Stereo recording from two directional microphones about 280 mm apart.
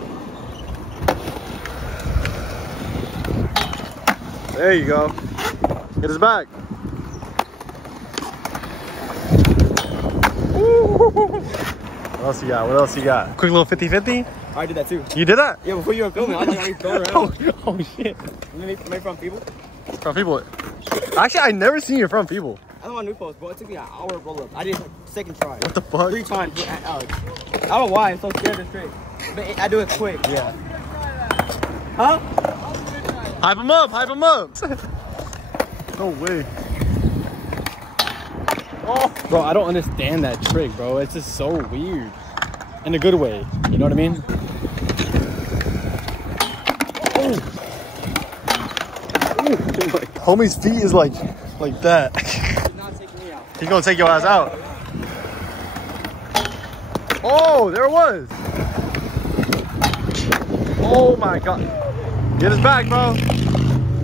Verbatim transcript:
There you go. Get his back. What else you got? What else you got? Quick little fifty fifty? I did that too. You did that? Yeah, before you were filming, I was like, already throwing around. Oh, oh shit. Maybe, maybe from people? From people. Actually, I never seen you from people. I don't want new post, but it took me an hour to roll up. I did like second try. What the fuck? Three times with Alex. I don't know why, I'm so scared to straight. But I do it quick. Yeah. Huh? Hype him up, hype him up. No way. Oh. Bro, I don't understand that trick, bro. It's just so weird. In a good way. You know what I mean? Oh. Oh. Homie's feet is like, like that. He's not taking me out. He's gonna take your ass out. Oh, there it was. Oh my god. Get his back, bro.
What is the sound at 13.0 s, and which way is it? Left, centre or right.
Speech, centre.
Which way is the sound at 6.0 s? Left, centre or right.
Centre.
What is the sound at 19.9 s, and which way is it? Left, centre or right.
Speech, centre.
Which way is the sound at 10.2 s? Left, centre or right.
Centre.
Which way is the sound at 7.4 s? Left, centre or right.
Centre.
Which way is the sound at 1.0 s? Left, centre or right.
Centre.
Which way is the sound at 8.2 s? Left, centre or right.
Centre.